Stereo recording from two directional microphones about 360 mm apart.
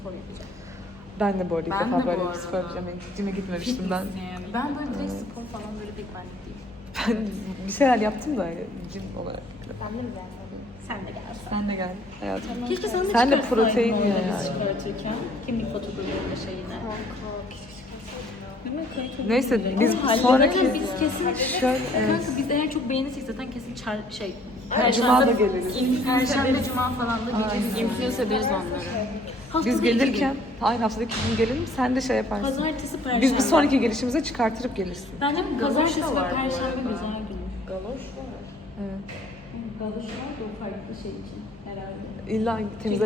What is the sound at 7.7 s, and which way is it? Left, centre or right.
A woman's voice, centre.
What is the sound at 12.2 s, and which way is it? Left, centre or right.
A woman's voice, centre.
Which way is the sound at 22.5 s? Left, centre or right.
Left.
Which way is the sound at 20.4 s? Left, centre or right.
Left.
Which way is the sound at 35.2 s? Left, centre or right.
Centre.